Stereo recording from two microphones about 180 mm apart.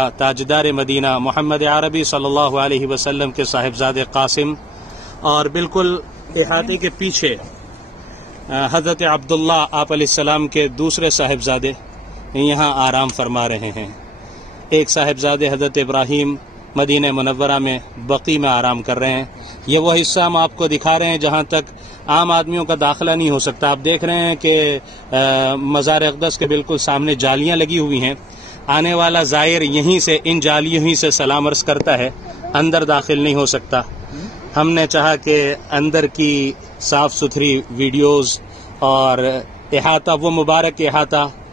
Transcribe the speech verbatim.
ताजदार Medina Mohammad अरबी सल्लल्लाहु अलैहि वसल्लम के साहिबजादे कासिम और बिल्कुल इहाते के पीछे हजरत अब्दुल्ला आप अलैहिस्सलाम के दूसरे साहिबजादे यहाँ आराम फरमा रहे हैं। एक साहिबजादे हजरत इब्राहीम मदीना मुनव्वरा में बकी में आराम कर रहे हैं। ये वो हिस्सा हम आपको दिखा रहे हैं जहाँ तक आम आदमियों का दाखिला नहीं हो सकता। आप देख रहे हैं कि मज़ार अक़दस के बिल्कुल सामने जालियाँ लगी हुई हैं। आने वाला ज़ायर यहीं से इन जालियों ही से सलाम अर्ज़ करता है, अंदर दाखिल नहीं हो सकता। हमने चाहा कि अंदर की साफ़ सुथरी वीडियोज़ और इहाता, वो मुबारक इहाता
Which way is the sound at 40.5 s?
30° right (ahead or behind).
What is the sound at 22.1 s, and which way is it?
A man's voice, 20° right (ahead or behind).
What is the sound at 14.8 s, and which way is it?
A man's voice, 25° right (ahead or behind).